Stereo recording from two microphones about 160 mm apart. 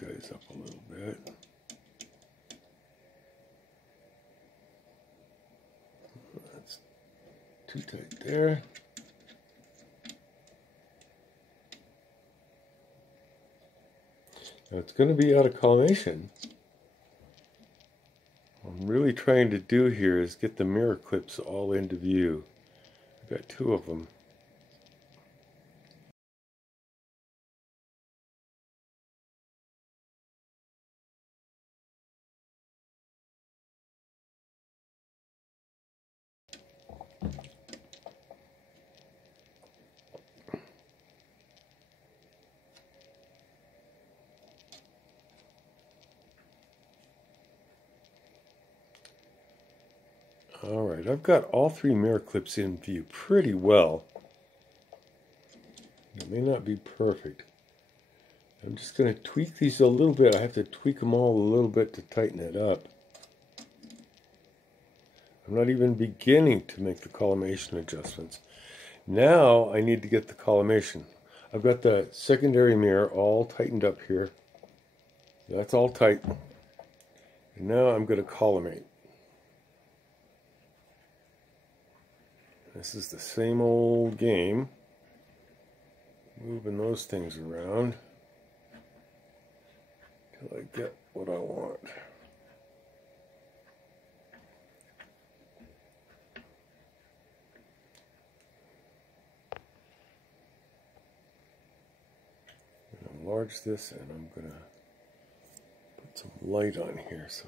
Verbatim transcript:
guys up a little bit. That's too tight there. Now it's going to be out of collimation. What I'm really trying to do here is get the mirror clips all into view. I've got two of them. Alright, I've got all three mirror clips in view pretty well. It may not be perfect. I'm just going to tweak these a little bit. I have to tweak them all a little bit to tighten it up. I'm not even beginning to make the collimation adjustments. Now I need to get the collimation. I've got the secondary mirror all tightened up here. That's all tight. And now I'm going to collimate. This is the same old game. Moving those things around till I get what I want. I'm going to enlarge this, and I'm going to put some light on here so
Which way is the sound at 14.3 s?
30° left (ahead or behind).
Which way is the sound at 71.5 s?
20° left (ahead or behind).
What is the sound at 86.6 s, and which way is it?
Speech, 20° right (ahead or behind).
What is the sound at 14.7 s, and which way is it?
Speech, 45° left (ahead or behind).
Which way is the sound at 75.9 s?
10° right (ahead or behind).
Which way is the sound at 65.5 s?
15° left (ahead or behind).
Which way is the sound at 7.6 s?
40° left (ahead or behind).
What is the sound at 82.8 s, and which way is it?
Speech, 15° right (ahead or behind).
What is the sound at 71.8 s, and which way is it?
Speech, 35° left (ahead or behind).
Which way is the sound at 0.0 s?
5° left (ahead or behind).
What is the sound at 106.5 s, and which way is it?
Speech, 25° right (ahead or behind).